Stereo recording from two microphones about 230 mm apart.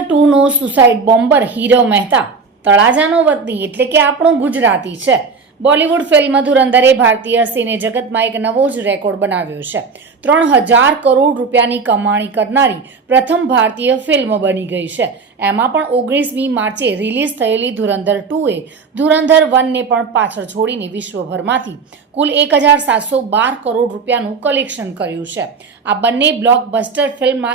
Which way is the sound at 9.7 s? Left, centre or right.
Right.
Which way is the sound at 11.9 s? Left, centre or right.
Right.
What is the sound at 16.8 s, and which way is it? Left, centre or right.
A woman's voice, right.